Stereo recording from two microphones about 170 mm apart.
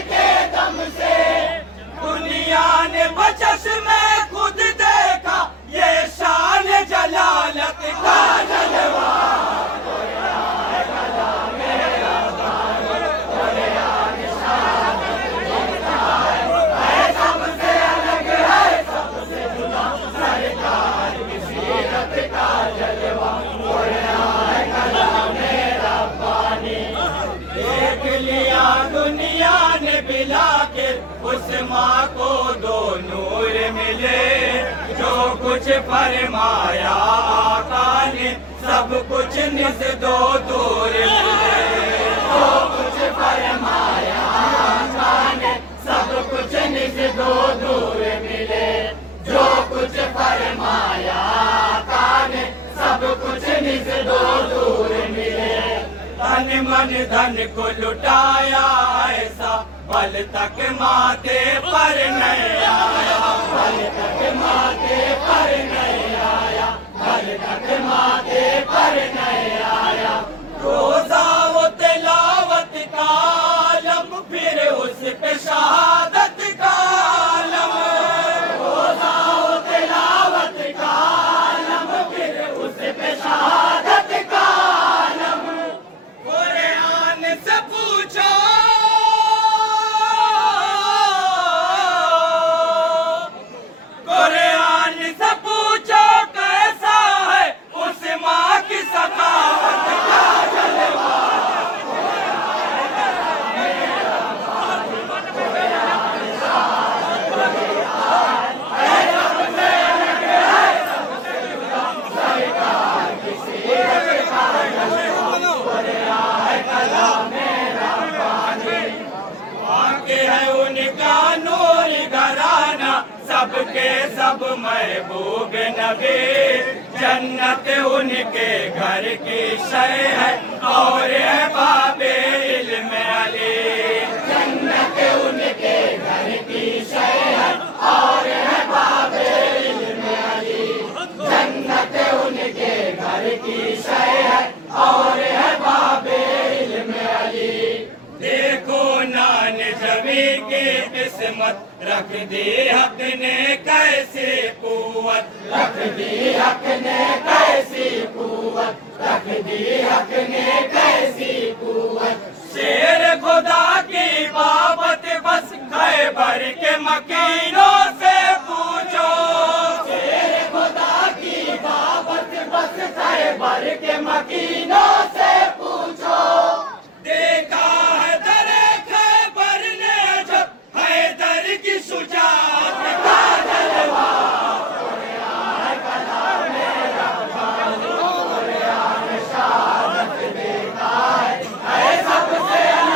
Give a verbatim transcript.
के दम से दुनिया ने बचस में खुद देखा ये शान जलालत का जलवा उस माँ को दो नूर मिले जो कुछ फरमाया आका ने सब कुछ निज दो दूर मिले जो कुछ फरमाया आका ने सब कुछ निज दो दूर मिले जो कुछ फरमाया आका ने सब कुछ निज दो दूर मिले तन मन धन को लुटाया ऐसा पल तक माथे पर नहीं आया पल तक माथे पर नहीं आया पल तक माथे पर नहीं आया रोजा वो तिलावत का आलम फिर उस पे शहादत का आलम रोजा वो तिलावत का आलम फिर उस पे शहादत का आलम कुरान से पूछो सबके सब महबूब नबी जन्नत उनके घर की शय है और है बाबे इल्म अली जन्नत उनके घर की शय है और है बाबे इल्म अली जन्नत उनके घर की शय है और है बाबे इल्म अली देखो नान जमी की किस्मत रख दी हक ने कैसी कुवत रख दी हक ने कैसी कुवत रख दी हक ने कैसी कुवत शेर खुदा की बाबत बस खैबर के मकीनों से पूछो शेर खुदा की बाबत बस खैबर के मकीनों से पूछो देखा है दरे खैबर ने जब हैदर की शुजाअत का जलवा कुरान कलाम रब्बानी कुरान शहादत देता है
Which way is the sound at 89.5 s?
25° right (ahead or behind).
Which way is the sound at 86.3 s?
65° right (ahead or behind).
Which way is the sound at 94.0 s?
Centre (ahead or behind).